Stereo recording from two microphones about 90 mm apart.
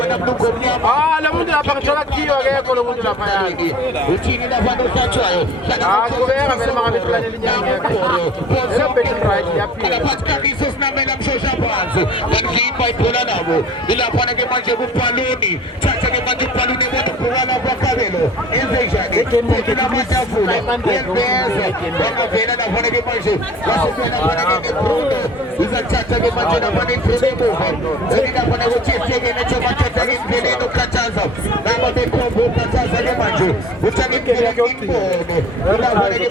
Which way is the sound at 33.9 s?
40° left (ahead or behind).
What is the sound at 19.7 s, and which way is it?
Speech, 40° left (ahead or behind).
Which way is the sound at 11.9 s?
70° left (ahead or behind).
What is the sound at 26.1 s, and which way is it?
Speech, 40° left (ahead or behind).